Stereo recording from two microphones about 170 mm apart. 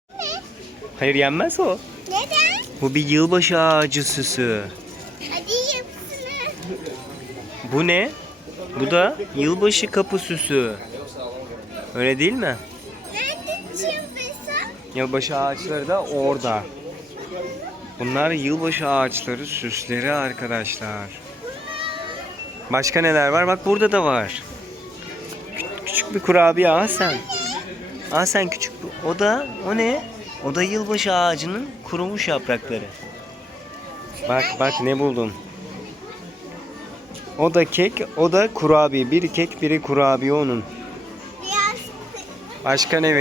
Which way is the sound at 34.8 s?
10° right (ahead or behind).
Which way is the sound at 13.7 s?
90° right.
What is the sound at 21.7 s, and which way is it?
Children playing, 30° right (ahead or behind).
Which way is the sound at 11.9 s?
10° right (ahead or behind).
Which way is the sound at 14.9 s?
5° right (ahead or behind).